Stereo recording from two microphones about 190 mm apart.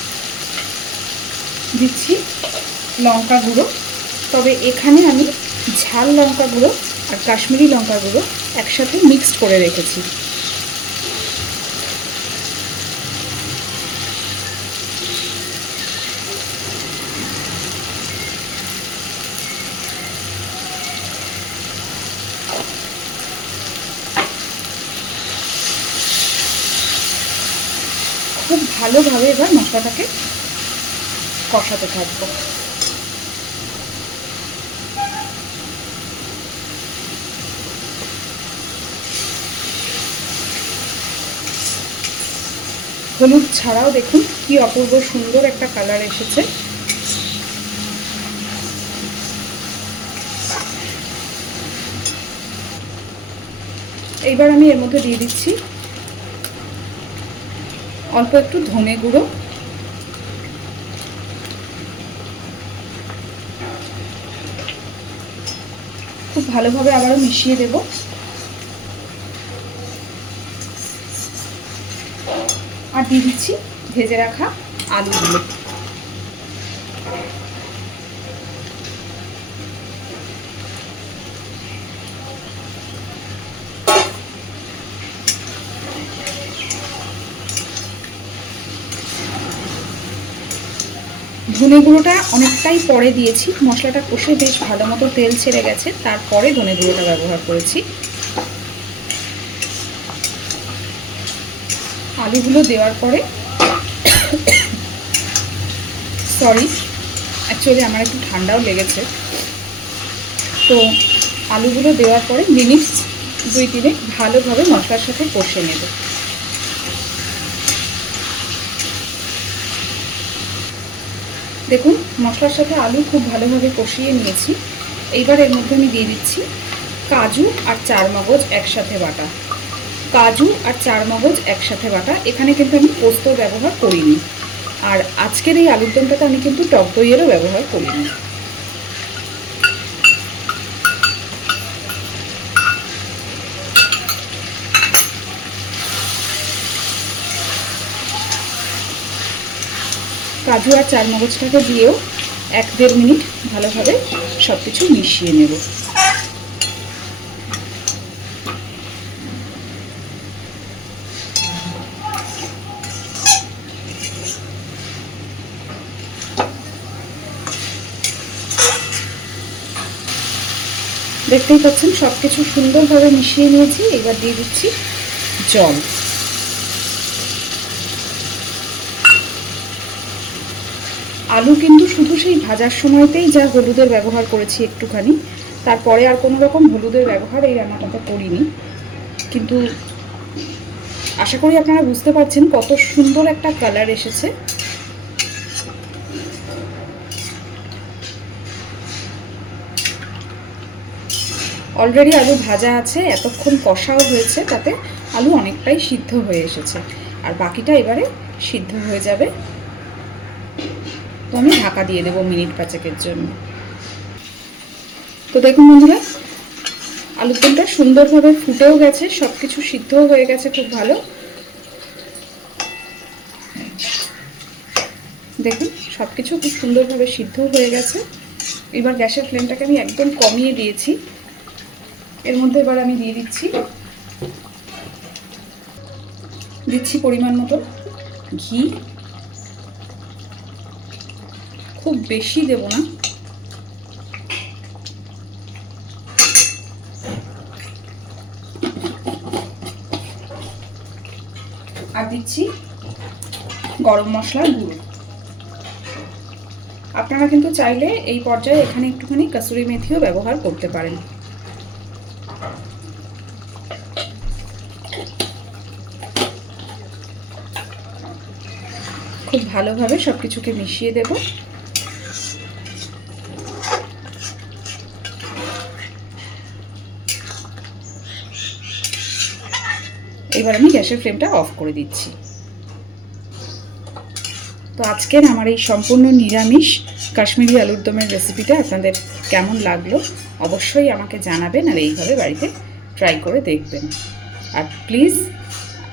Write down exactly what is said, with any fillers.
দিচ্ছি লঙ্কা গুঁড়ো। তবে এখানে আমি ঝাল লঙ্কা গুঁড়ো আর কাশ্মীরি লঙ্কা গুঁড়ো একসাথে মিক্সড করে রেখেছি। খুব ভালোভাবে এবার মশলাটাকে কষাতে থাকবো। হলুদ ছাড়াও দেখুন কি অপূর্ব সুন্দর একটা কালার এসেছে। এইবার আমি এর মধ্যে দিয়ে দিচ্ছি অল্প একটু ধনে গুঁড়ো, খুব ভালোভাবে আবারও মিশিয়ে দেব। আর দিয়ে দিচ্ছি ভেজে রাখা আলুগুলো। ধনে গুঁড়োটা অনেকটাই পরে দিয়েছি, মশলাটা কষে বেশ ভালো মতো তেল ছেড়ে গেছে, তারপরে ধনে গুঁড়োটা ব্যবহার করেছি। আলুগুলো দেওয়ার পরে সরি অ্যাকচুয়ালি আমার একটু ঠান্ডাও লেগেছে, তো আলুগুলো দেওয়ার পরে মিনিট দুই তিনে ভালোভাবে মশলার সাথে কষে নেব। দেখুন মশলার সাথে আলু খুব ভালোভাবে কষিয়ে নিয়েছি। এইবার এর মধ্যে আমি দিয়ে দিচ্ছি কাজু আর চারমগজ একসাথে বাটা। কাজু আর চারমগজ একসাথে বাটা, এখানে কিন্তু আমি পোস্ত ব্যবহার করিনি। আর আজকের এই আলুর দমটাতে আমি কিন্তু টক দইয়েরও ব্যবহার করিনি। কাজু আর চারমগজটাকে দিয়েও এক দেড় মিনিট ভালোভাবে সব কিছু মিশিয়ে নেব। দেখতেই পাচ্ছেন সব কিছু সুন্দরভাবে মিশিয়ে নিয়েছি। এবার দিয়ে দিচ্ছি জল। আলু কিন্তু শুধু সেই ভাজার সময়তেই যা হলুদের ব্যবহার করেছি একটুখানি, তারপরে আর কোনো রকম হলুদের ব্যবহার এই রান্নাটাতে করিনি। কিন্তু আশা করি আপনারা বুঝতে পারছেন কত সুন্দর একটা কালার এসেছে। অলরেডি আলু ভাজা আছে, এতক্ষণ কষাও হয়েছে, তাতে আলু অনেকটাই সিদ্ধ হয়ে এসেছে। আর বাকিটা এবারে সিদ্ধ হয়ে যাবে। তো আমি ঢাকা দিয়ে দেবো মিনিট পাঁচেকের জন্য। তো দেখুন বন্ধুরা আলুর দমটা সুন্দরভাবে ফুটেও গেছে, সব কিছু সিদ্ধও হয়ে গেছে খুব ভালো। দেখুন সব কিছু খুব সুন্দরভাবে সিদ্ধ হয়ে গেছে। এবার গ্যাসের ফ্লেমটাকে আমি একদম কমিয়ে দিয়েছি। এর মধ্যে এবার আমি দিয়ে দিচ্ছি দিচ্ছি পরিমাণ মতো ঘি। খুব বেশি দেব না, আর দিচ্ছি গরম মশলার গুঁড়ো। আপনারা কিন্তু চাইলে এই পর্যায়ে এখানে একটুখানি কসুরি মেথিও ব্যবহার করতে পারেন। খুব ভালোভাবে সবকিছুকে মিশিয়ে দেব। এবার আমি গ্যাসের ফ্লেমটা অফ করে দিচ্ছি। তো আজকের আমার এই সম্পূর্ণ নিরামিষ কাশ্মীরি আলুর দমের রেসিপিটা আপনাদের কেমন লাগলো অবশ্যই আমাকে জানাবেন, আর এইভাবে বাড়িতে ট্রাই করে দেখবেন। আর প্লিজ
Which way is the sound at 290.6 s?
55° right (ahead or behind).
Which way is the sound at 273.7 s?
10° left (ahead or behind).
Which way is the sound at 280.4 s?
50° right (ahead or behind).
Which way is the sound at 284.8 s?
50° right (ahead or behind).